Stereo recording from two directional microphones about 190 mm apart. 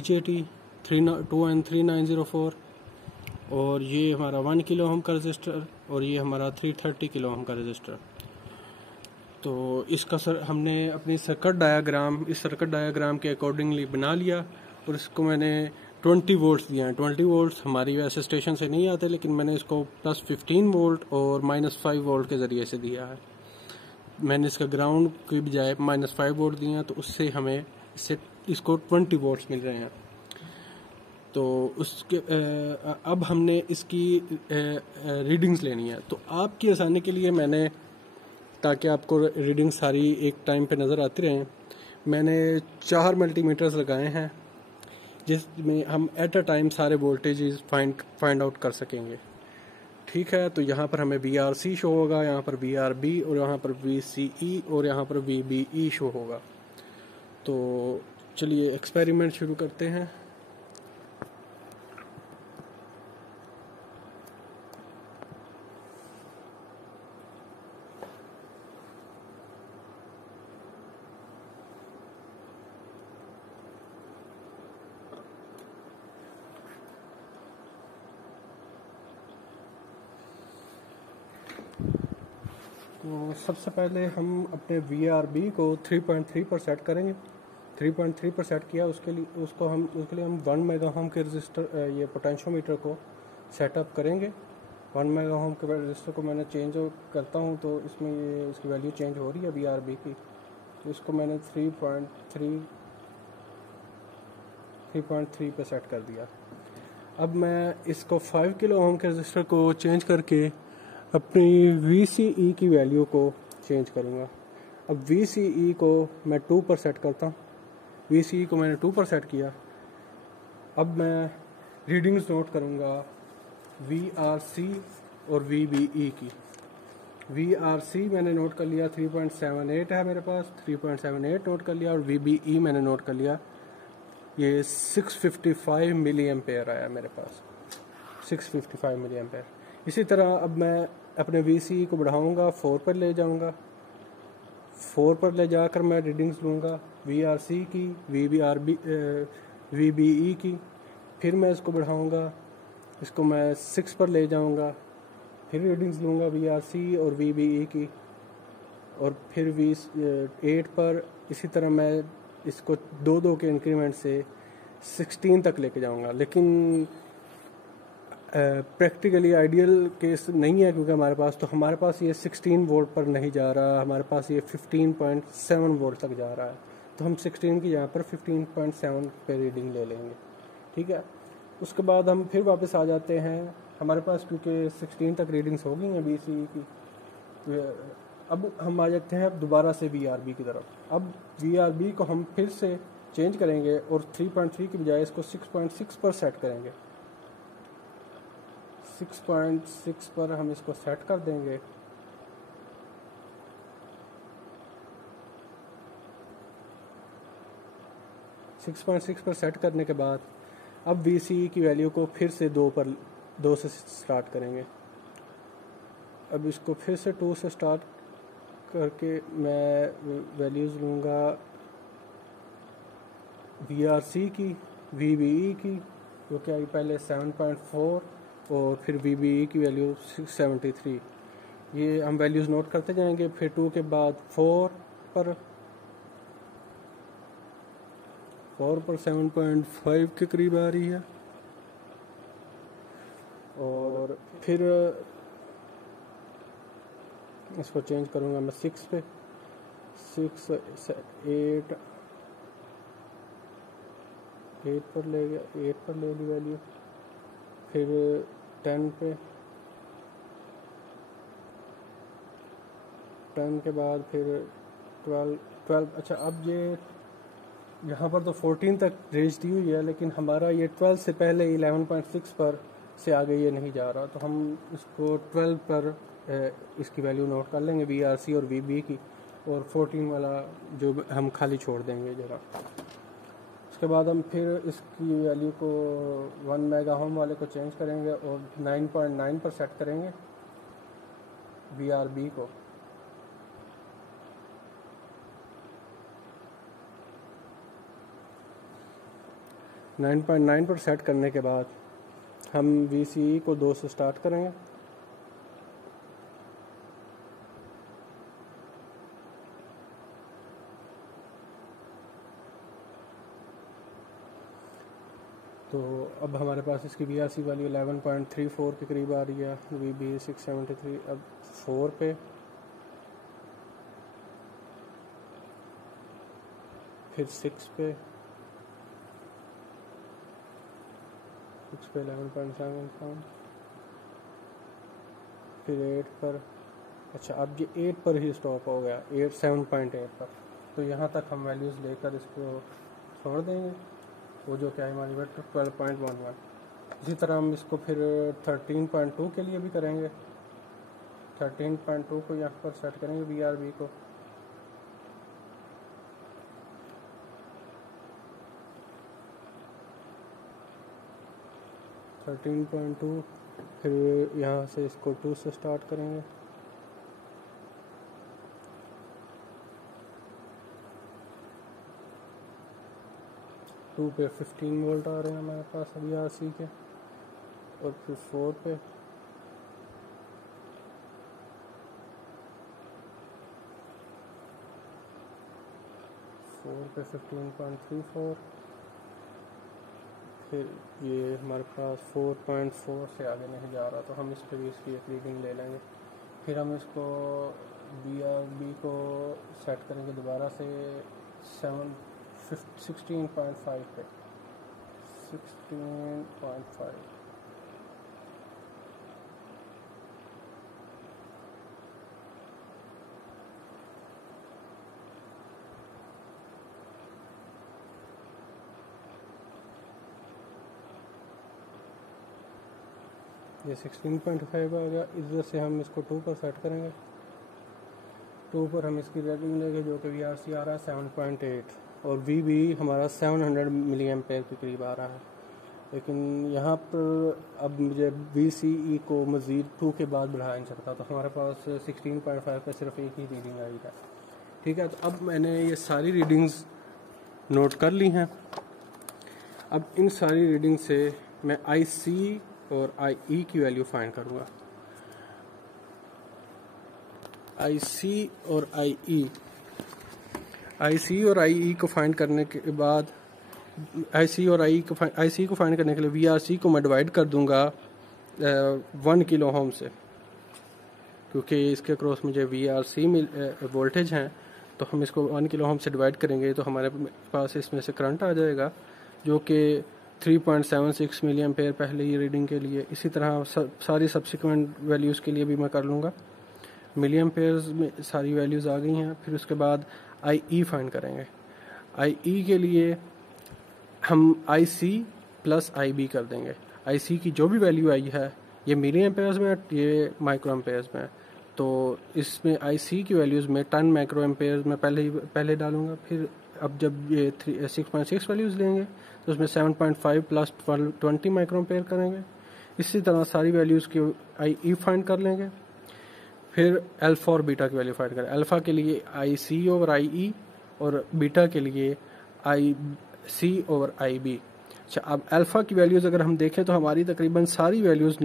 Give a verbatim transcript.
G T three to N three nine zero four, और ये हमारा वन किलो ओम का रजिस्टर, और ये हमारा थ्री थर्टी किलो ओम का रजिस्टर। तो इसका सर हमने अपनी सर्किट डायाग्राम इस सर्किट डायाग्राम के अकॉर्डिंगली बना लिया, और इसको मैंने ट्वेंटी वोल्ट्स दिया है। ट्वेंटी वोल्ट्स हमारी वैसे स्टेशन से नहीं आते, लेकिन मैंने इसको प्लस फिफ्टीन वोल्ट और माइनस फाइव वोल्ट के ज़रिए से दिया है। मैंने इसका ग्राउंड की बजाय माइनस फाइव वोल्ट दिया, तो उससे हमें इससे इसको ट्वेंटी वोल्ट्स मिल रहे हैं। तो उसके अब हमने इसकी रीडिंग्स लेनी है। तो आपकी आसानी के लिए मैंने, ताकि आपको रीडिंग सारी एक टाइम पे नज़र आती रहें, मैंने चार मल्टीमीटर्स लगाए हैं जिसमें हम एट अ टाइम सारे वोल्टेजेस फाइंड फाइंड आउट कर सकेंगे। ठीक है, तो यहाँ पर हमें वी आर सी शो होगा, यहाँ पर वी आर बी, और यहाँ पर वी सी ई, और यहाँ पर वी बी ई शो होगा। तो चलिए एक्सपेरिमेंट शुरू करते हैं। तो सबसे पहले हम अपने वी आर बी को थ्री पॉइंट थ्री पर सेट करेंगे। थ्री पॉइंट थ्री पर सेट किया, उसके लिए उसको हम उसके लिए हम वन मेगा ओम के रजिस्टर ये पोटेंशियोमीटर को सेटअप करेंगे। वन मेगा ओम के रजिस्टर को मैंने चेंज करता हूँ, तो इसमें ये इसकी वैल्यू चेंज हो रही है वी आर बी की। तो इसको मैंने three point three three point three पे सेट कर दिया। अब मैं इसको फाइव किलो ओम के रजिस्टर को चेंज करके अपनी वी सी ई की वैल्यू को चेंज करूँगा। अब वी सी ई को मैं टू पर सेट करता हूँ। वी सी ई को मैंने टू पर सेट किया। अब मैं रीडिंग्स नोट करूँगा वी आर सी और वी बी ई की। वी आर सी मैंने नोट कर लिया, थ्री पॉइंट सेवन एट है मेरे पास, three point seven eight note कर लिया। और वी बी ई मैंने नोट कर लिया, ये six fifty five milli ampere आया मेरे पास, six fifty five milli ampere. इसी तरह अब मैं अपने वी सी ई को बढ़ाऊँगा, फोर पर ले जाऊँगा। फोर पर ले जाकर मैं रीडिंग्स लूँगा वी आर सी की, we B R B we B E की। फिर मैं इसको बढ़ाऊँगा, इसको मैं सिक्स पर ले जाऊँगा, फिर रीडिंग्स लूँगा वी आर सी और वी बी ई की, और फिर वी एट पर। इसी तरह मैं इसको दो दो के इंक्रीमेंट से सिक्सटीन तक लेके जाऊँगा। लेकिन प्रैक्टिकली आइडियल केस नहीं है, क्योंकि हमारे पास तो हमारे पास ये सिक्सटीन वोल्ट पर नहीं जा रहा, हमारे पास ये फिफ्टीन पॉइंट सेवन वोल्ट तक जा रहा है। तो हम सिक्सटीन की जगह पर फिफ्टीन पॉइंट सेवन पे रीडिंग ले लेंगे। ठीक है, उसके बाद हम फिर वापस आ जाते हैं हमारे पास, क्योंकि सिक्सटीन तक रीडिंग्स हो गई हैं बी सी ई की। तो अब हम आ जाते हैं दोबारा से वी आर बी की तरफ। अब वी आर बी को हम फिर से चेंज करेंगे और थ्री पॉइंट थ्री की बजाय इसको सिक्स पॉइंट सिक्स पर सेट करेंगे। सिक्स पॉइंट सिक्स पर हम इसको सेट कर देंगे। सिक्स पॉइंट सिक्स पर सेट करने के बाद अब वी सी ई की वैल्यू को फिर से दो पर दो से स्टार्ट करेंगे। अब इसको फिर से टू से स्टार्ट करके मैं वैल्यूज़ लूँगा वी आर सी की, वी बी ई की, जो कि आई पहले सेवन पॉइंट फोर, और फिर वी बी ई की वैल्यू सिक्स सेवेंटी थ्री। ये हम वैल्यूज़ नोट करते जाएंगे। फिर टू के बाद फोर पर फोर पर सेवन पॉइंट फाइव के करीब आ रही है, और फिर इसको चेंज करूँगा मैं सिक्स पे, सिक्स एट एट पर ले गया, एट पर ले ली वैल्यू। फिर टेन पे, टेन के बाद फिर ट्वेल्व ट्वेल्व अच्छा अब ये यहाँ पर तो फोर्टीन तक रेंज दी हुई है, लेकिन हमारा ये ट्वेल्व से पहले इलेवन पॉइंट सिक्स पर से आगे ये नहीं जा रहा, तो हम इसको ट्वेल्व पर इसकी वैल्यू नोट कर लेंगे वी आर सी और वी बी की, और फोर्टीन वाला जो हम खाली छोड़ देंगे जरा। उसके बाद हम फिर इसकी वैल्यू को वन मेगा होम वाले को चेंज करेंगे और नाइन पॉइंट नाइन पर सेट करेंगे वी आर बी को। नाइन पॉइंट नाइन पर सेट करने के बाद हम वी सी ई को दो से स्टार्ट करेंगे, तो अब हमारे पास इसकी we R C value eleven point three four के करीब आ रही है, we B six seventy three. अब फोर पे फिर सिक्स पे सिक्स पे इलेवन पॉइंट सेवन फाउंड, फिर एट पर। अच्छा, अब ये एट पर ही स्टॉप हो गया, एट सेवन पॉइंट एट पर। तो यहाँ तक हम वैल्यूज़ लेकर इसको छोड़ देंगे, वो जो क्या है हमारी vector twelve point one one. इसी तरह हम इसको फिर थर्टीन पॉइंट टू के लिए भी करेंगे। थर्टीन पॉइंट टू को यहाँ पर सेट करेंगे वी आर बी को, थर्टीन पॉइंट टू, फिर यहाँ से इसको टू से स्टार्ट करेंगे, टू पे फिफ्टीन वोल्ट आ रहे हैं हमारे पास अभी आर सी के, और फिर फोर पे फोर पे फिफ्टीन पॉइंट थ्री फोर, फिर ये हमारे पास फोर पॉइंट फोर से आगे नहीं जा रहा, तो हम इस पर भी इसकी एक रीडिंग ले लेंगे। फिर हम इसको वी आर बी को सेट करेंगे दोबारा से सेवन सिक्सटीन पॉइंट फाइव पे, सिक्सटीन पॉइंट फाइव, ये सिक्सटीन पॉइंट फाइव आ गया। इधर से हम इसको टू पर सेट करेंगे, टू पर हम इसकी रेटिंग लेंगे जो कि वी आर सी आ रहा है सेवन पॉइंट एट, और वी बी हमारा सेवन हंड्रेड मिली एम्पेयर के करीब आ रहा है। लेकिन यहाँ पर अब मुझे वी सी ई को मज़ीद टू के बाद बढ़ाया नहीं सकता, तो हमारे पास सिक्सटीन पॉइंट फाइव का सिर्फ एक ही रीडिंग आई है। ठीक है, तो अब मैंने ये सारी रीडिंग्स नोट कर ली हैं। अब इन सारी रीडिंग से मैं आई सी और आई ई की वैल्यू फाइंड करूँगा। आई सी और आई ई आई सी और आई ई को फाइंड करने के बाद आई सी और आई को आई सी को फाइंड करने के लिए वी आर सी को मैं डिवाइड कर दूंगा वन किलो होम से, क्योंकि इसके क्रॉस मुझे वी आर सी वोल्टेज हैं, तो हम इसको वन किलो होम से डिवाइड करेंगे तो हमारे पास इसमें से करंट आ जाएगा जो कि three point seven six milli ampere पहले ही रीडिंग के लिए। इसी तरह सारी सब्सिक्वेंट वैल्यूज़ के लिए भी मैं कर लूँगा। मिली एम्पेयर्स में सारी वैल्यूज़ आ गई हैं। फिर उसके बाद आई ई फाइंड करेंगे। आई ई के लिए हम आई सी प्लस आई बी कर देंगे। आई सी की जो भी वैल्यू आई है ये मिली एम्पेयर्स में, ये माइक्रो एम्पेयर्स में, तो इसमें आई सी की वैल्यूज़ में टेन माइक्रो एम्पेयर्स में पहले ही पहले डालूंगा। फिर अब जब ये three six point six values लेंगे तो उसमें seven point five plus twenty micro ampere करेंगे। इसी तरह सारी वैल्यूज़ की आई ई फाइंड कर लेंगे। फिर अल्फा और बीटा की वैल्यू फाइंड करें। अल्फा के लिए आई सी ओवर आई ई और बीटा के लिए आई सी ओवर आई बी। अच्छा, अब अल्फा की वैल्यूज़ अगर हम देखें तो हमारी तकरीबन सारी वैल्यूज़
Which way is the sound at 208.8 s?
60° left (ahead or behind).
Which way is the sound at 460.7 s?
15° left (ahead or behind).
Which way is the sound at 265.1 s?
50° left (ahead or behind).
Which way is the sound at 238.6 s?
60° left (ahead or behind).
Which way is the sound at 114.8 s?
55° left (ahead or behind).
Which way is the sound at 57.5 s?
30° left (ahead or behind).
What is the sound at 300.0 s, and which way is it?
Speech, 60° left (ahead or behind).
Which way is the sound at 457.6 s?
55° left (ahead or behind).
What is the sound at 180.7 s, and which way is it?
Speech, 55° left (ahead or behind).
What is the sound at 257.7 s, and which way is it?
Speech, 45° left (ahead or behind).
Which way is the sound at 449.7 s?
60° left (ahead or behind).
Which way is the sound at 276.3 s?
50° left (ahead or behind).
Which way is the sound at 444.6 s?
70° left (ahead or behind).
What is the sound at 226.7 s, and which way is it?
Speech, 55° left (ahead or behind).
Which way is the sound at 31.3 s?
35° left (ahead or behind).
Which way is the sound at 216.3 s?
55° left (ahead or behind).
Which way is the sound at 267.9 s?
60° left (ahead or behind).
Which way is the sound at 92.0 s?
55° left (ahead or behind).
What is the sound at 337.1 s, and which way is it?
Speech, 50° left (ahead or behind).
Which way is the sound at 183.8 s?
55° left (ahead or behind).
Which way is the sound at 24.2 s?
25° left (ahead or behind).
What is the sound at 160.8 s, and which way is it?
Speech, 60° left (ahead or behind).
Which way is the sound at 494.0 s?
Centre (ahead or behind).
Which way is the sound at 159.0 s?
60° left (ahead or behind).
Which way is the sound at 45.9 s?
30° left (ahead or behind).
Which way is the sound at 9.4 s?
30° left (ahead or behind).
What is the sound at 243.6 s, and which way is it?
Mantra, 55° left (ahead or behind).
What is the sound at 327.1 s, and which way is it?
Speech, 50° left (ahead or behind).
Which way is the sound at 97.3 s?
55° left (ahead or behind).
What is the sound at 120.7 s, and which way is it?
Speech, 55° left (ahead or behind).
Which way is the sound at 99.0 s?
55° left (ahead or behind).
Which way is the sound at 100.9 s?
60° left (ahead or behind).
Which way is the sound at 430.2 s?
45° left (ahead or behind).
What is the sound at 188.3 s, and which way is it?
A man's voice, 60° left (ahead or behind).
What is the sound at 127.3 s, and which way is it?
Speech, 65° left (ahead or behind).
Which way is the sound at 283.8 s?
45° left (ahead or behind).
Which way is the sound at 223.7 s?
60° left (ahead or behind).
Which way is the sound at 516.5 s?
Centre (ahead or behind).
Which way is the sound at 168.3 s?
60° left (ahead or behind).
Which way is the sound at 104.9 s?
60° left (ahead or behind).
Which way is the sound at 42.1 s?
20° left (ahead or behind).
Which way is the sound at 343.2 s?
45° left (ahead or behind).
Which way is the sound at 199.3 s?
55° left (ahead or behind).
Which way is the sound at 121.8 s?
65° left (ahead or behind).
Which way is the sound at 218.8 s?
55° left (ahead or behind).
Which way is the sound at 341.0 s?
50° left (ahead or behind).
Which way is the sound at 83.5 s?
65° left (ahead or behind).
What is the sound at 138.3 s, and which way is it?
Speech, 50° left (ahead or behind).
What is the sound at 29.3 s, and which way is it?
Speech, 45° left (ahead or behind).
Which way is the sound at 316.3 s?
60° left (ahead or behind).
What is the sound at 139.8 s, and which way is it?
Speech, 60° left (ahead or behind).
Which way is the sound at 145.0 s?
60° left (ahead or behind).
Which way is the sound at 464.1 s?
5° left (ahead or behind).